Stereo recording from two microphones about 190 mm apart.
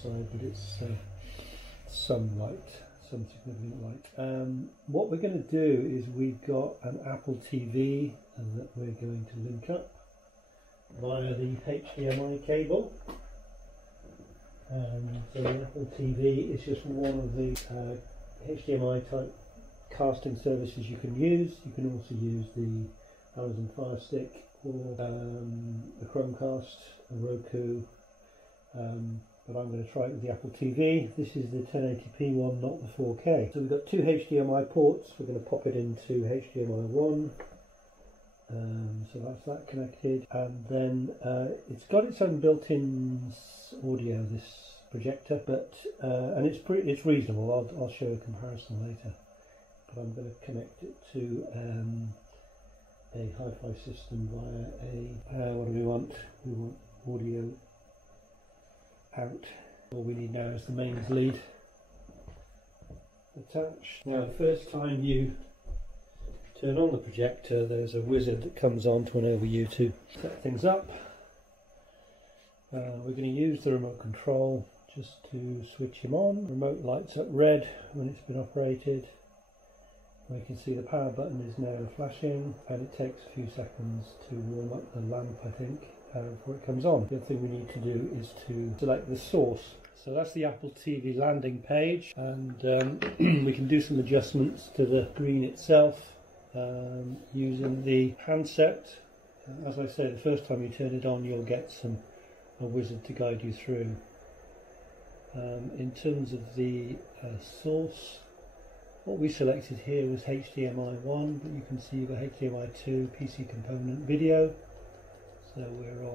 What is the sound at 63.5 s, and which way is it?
Speech, 35° right (ahead or behind).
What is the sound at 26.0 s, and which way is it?
Speech, 30° right (ahead or behind).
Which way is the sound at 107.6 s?
45° right (ahead or behind).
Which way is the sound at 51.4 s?
30° right (ahead or behind).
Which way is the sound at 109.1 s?
45° right (ahead or behind).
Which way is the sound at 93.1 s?
45° right (ahead or behind).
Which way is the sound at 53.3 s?
30° right (ahead or behind).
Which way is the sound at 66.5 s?
30° right (ahead or behind).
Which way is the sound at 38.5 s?
30° right (ahead or behind).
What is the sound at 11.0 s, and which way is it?
Speech, 30° right (ahead or behind).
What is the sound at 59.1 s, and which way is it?
Speech, 35° right (ahead or behind).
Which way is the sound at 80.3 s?
30° right (ahead or behind).